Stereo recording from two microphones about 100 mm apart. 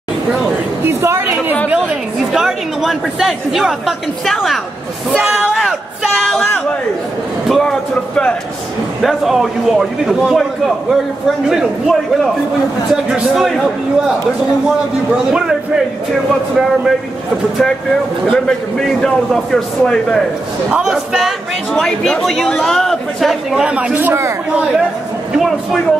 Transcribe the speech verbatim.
He's guarding his building. He's guarding the one percent because you're a fucking sellout. Sellout! Sellout! Blind to the facts. That's all you are. You need to on, wake up. Where are your friends? You need to wake Where up. The people you're protecting you're sleeping. Helping you out. There's only one of you, brother. What are they paying you? Ten bucks an hour maybe to protect them, and they're making a million dollars off your slave ass. All those That's fat, right. rich white people That's you right. love protecting them, I'm sure. You want to swing on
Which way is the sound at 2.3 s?
5° right (ahead or behind).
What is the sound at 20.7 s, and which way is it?
A man's voice, 5° right (ahead or behind).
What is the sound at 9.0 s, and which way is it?
A woman's voice, centre (ahead or behind).